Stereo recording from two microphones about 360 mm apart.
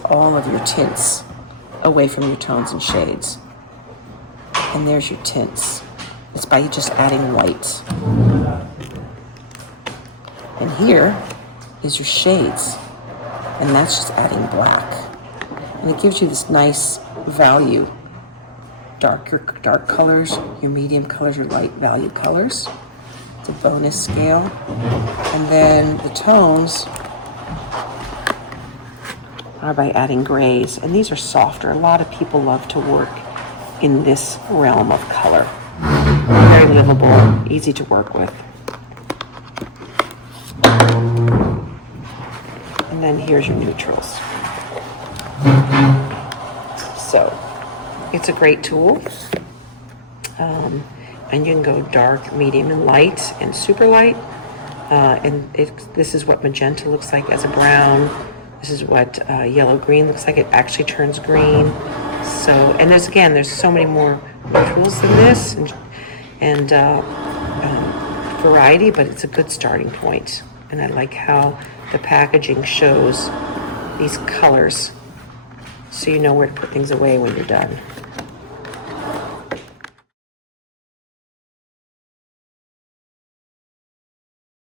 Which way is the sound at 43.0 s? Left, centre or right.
Centre.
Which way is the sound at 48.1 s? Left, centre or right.
Left.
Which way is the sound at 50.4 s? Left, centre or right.
Left.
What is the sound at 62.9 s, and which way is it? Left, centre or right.
Speech, left.